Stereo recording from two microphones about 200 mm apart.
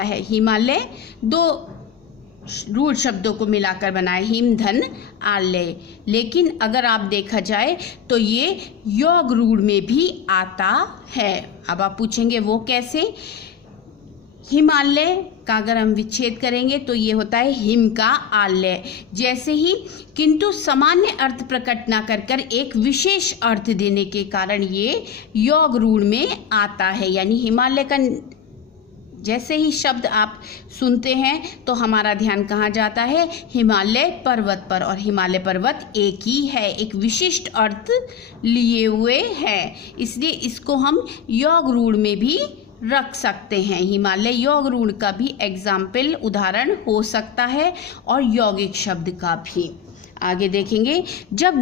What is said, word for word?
है। हिमालय दो रूढ़ शब्दों को मिलाकर बना है, हिम धन आलय, लेकिन अगर आप देखा जाए तो ये योग रूढ़ में भी आता है। अब आप पूछेंगे वो कैसे? हिमालय का अगर हम विच्छेद करेंगे तो ये होता है हिम का आलय जैसे ही, किंतु सामान्य अर्थ प्रकट ना कर कर एक विशेष अर्थ देने के कारण ये योग रूढ़ में आता है। यानी हिमालय का जैसे ही शब्द आप सुनते हैं तो हमारा ध्यान कहाँ जाता है? हिमालय पर्वत पर, और हिमालय पर्वत एक ही है, एक विशिष्ट अर्थ लिए हुए है, इसलिए इसको हम योग रूढ़ में भी रख सकते हैं। हिमालय योग रूढ़ का भी एग्जाम्पल उदाहरण हो सकता है और यौगिक शब्द का भी। आगे देखेंगे, जब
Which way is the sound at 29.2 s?
50° left (ahead or behind).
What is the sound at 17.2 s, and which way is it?
A woman's voice, 50° left (ahead or behind).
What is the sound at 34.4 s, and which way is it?
A woman's voice, 55° left (ahead or behind).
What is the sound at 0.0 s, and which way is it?
Speech, 55° left (ahead or behind).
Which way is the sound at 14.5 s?
55° left (ahead or behind).